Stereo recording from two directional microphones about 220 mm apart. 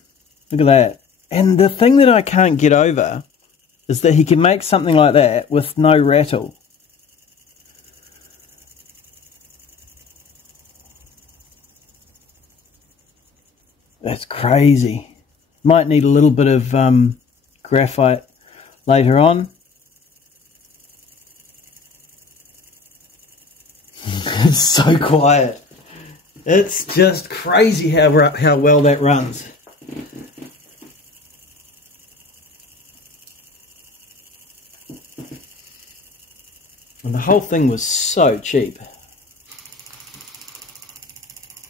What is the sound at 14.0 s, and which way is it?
Speech, 25° left (ahead or behind).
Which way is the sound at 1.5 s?
25° left (ahead or behind).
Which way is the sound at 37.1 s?
40° left (ahead or behind).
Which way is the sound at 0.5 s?
25° left (ahead or behind).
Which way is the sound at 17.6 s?
30° left (ahead or behind).